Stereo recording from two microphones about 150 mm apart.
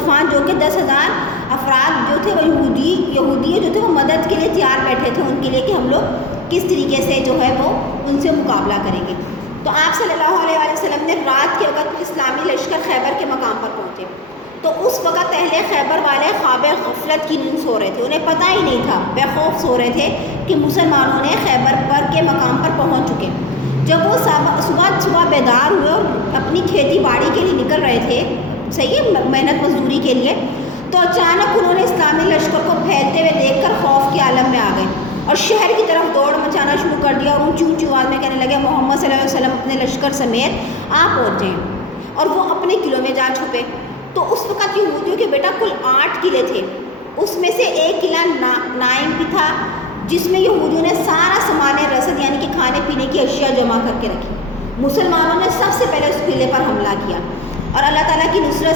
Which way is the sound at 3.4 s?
55° left (ahead or behind).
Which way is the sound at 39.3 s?
55° left (ahead or behind).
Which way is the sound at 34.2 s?
55° left (ahead or behind).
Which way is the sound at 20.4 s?
55° left (ahead or behind).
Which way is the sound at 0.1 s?
60° left (ahead or behind).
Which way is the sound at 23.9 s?
55° left (ahead or behind).